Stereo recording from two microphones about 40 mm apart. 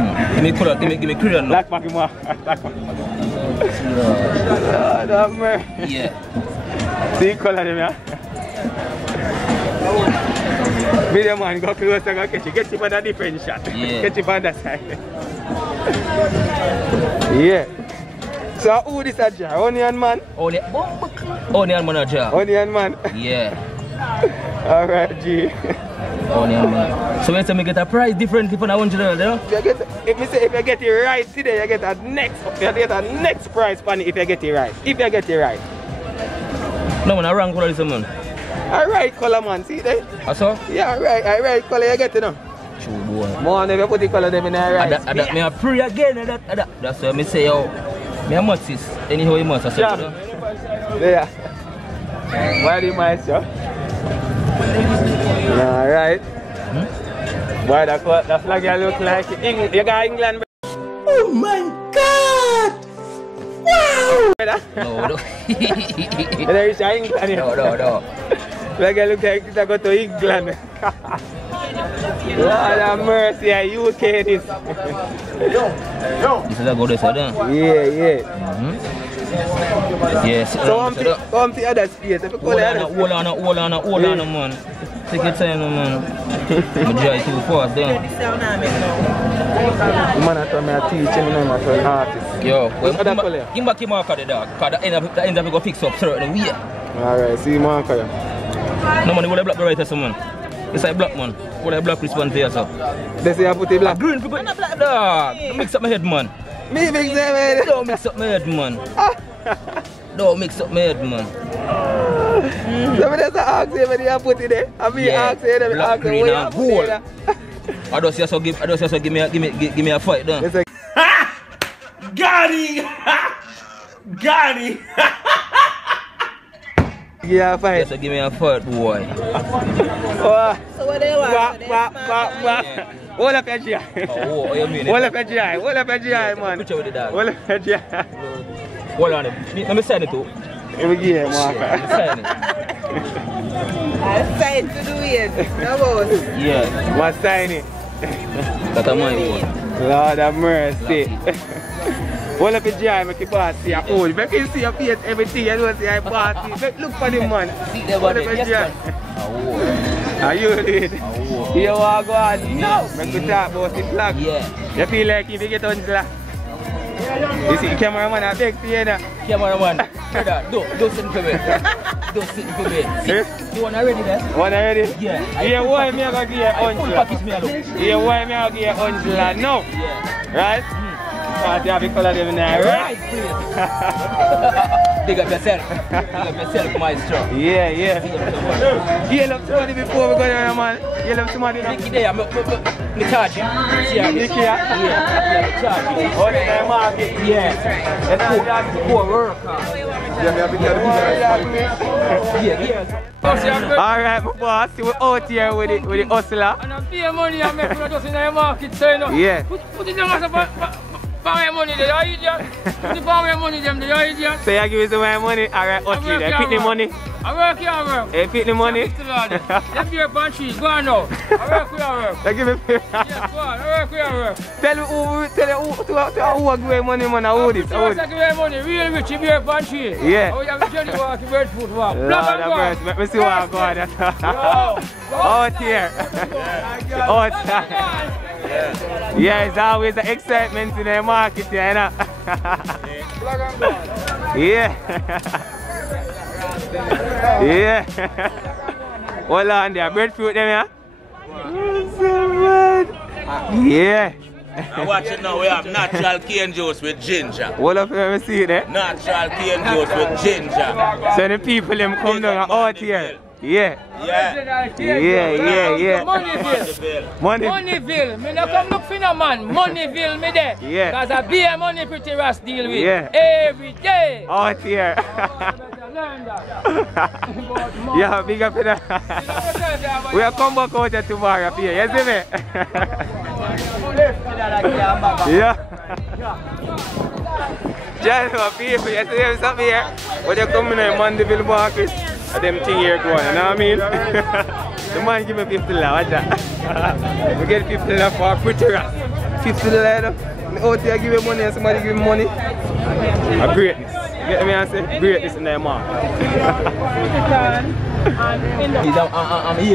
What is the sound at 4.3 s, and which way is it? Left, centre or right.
Speech, left.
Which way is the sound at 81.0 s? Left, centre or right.
Centre.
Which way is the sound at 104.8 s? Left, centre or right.
Centre.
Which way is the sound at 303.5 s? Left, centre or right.
Centre.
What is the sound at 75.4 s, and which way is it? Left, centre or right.
Speech, centre.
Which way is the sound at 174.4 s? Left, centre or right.
Right.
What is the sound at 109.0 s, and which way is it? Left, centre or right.
Speech, centre.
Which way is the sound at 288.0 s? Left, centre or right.
Centre.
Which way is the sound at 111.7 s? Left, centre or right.
Centre.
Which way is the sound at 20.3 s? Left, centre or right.
Centre.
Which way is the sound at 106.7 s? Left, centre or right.
Centre.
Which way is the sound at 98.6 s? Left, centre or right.
Centre.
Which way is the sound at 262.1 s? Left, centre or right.
Centre.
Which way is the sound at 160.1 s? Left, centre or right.
Right.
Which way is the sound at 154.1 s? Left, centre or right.
Right.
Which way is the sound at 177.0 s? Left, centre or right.
Centre.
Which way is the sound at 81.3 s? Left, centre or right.
Centre.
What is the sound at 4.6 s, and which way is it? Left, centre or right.
Speech, centre.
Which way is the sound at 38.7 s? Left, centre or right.
Right.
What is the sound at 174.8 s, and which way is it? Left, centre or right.
Speech, centre.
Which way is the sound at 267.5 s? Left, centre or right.
Right.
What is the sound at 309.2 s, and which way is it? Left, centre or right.
A man's voice, left.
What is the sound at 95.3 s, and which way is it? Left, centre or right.
A man's voice, centre.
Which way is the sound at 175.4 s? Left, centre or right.
Right.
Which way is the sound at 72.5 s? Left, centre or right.
Centre.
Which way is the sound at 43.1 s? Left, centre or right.
Centre.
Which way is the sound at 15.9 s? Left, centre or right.
Centre.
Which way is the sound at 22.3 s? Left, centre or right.
Centre.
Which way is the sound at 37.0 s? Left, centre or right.
Centre.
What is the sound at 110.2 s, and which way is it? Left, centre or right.
A man's voice, centre.